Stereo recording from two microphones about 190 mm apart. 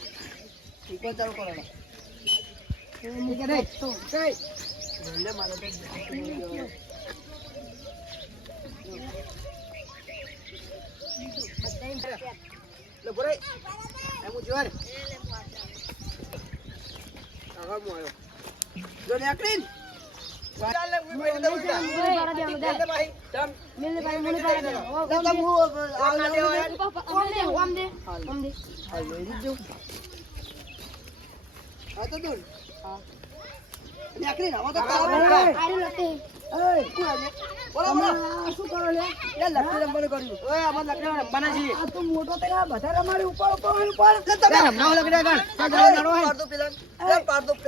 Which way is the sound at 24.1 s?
Centre (ahead or behind).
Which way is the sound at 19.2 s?
Centre (ahead or behind).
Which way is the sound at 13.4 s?
30° right (ahead or behind).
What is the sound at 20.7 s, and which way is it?
A man's voice, centre (ahead or behind).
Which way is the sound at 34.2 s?
50° right (ahead or behind).